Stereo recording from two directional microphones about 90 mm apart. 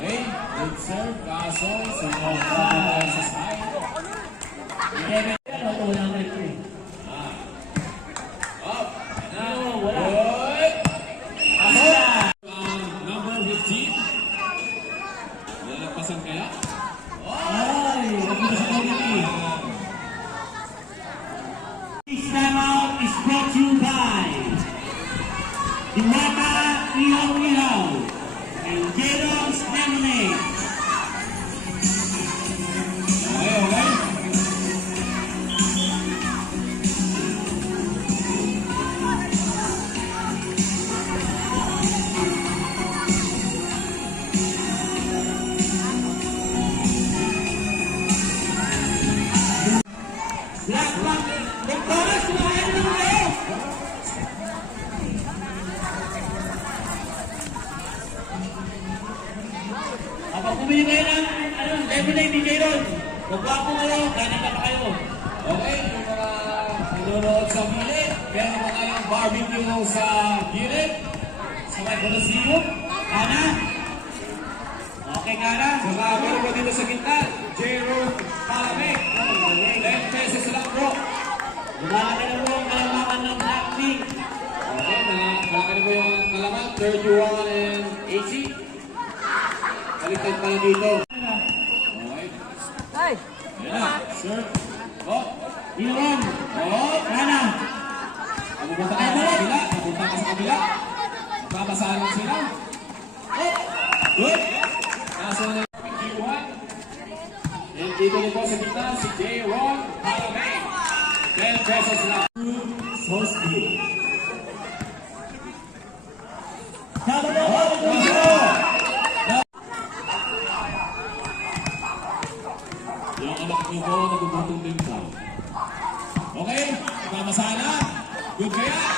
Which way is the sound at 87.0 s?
15° right (ahead or behind).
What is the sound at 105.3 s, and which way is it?
Music, centre (ahead or behind).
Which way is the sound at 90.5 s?
20° right (ahead or behind).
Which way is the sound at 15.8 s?
5° right (ahead or behind).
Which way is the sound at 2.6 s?
10° right (ahead or behind).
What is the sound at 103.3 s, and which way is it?
Run, 15° right (ahead or behind).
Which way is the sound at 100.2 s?
20° right (ahead or behind).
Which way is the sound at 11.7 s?
5° right (ahead or behind).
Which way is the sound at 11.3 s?
15° right (ahead or behind).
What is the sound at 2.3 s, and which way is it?
Speech, 20° right (ahead or behind).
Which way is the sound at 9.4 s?
10° right (ahead or behind).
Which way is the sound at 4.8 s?
20° right (ahead or behind).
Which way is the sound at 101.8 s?
5° right (ahead or behind).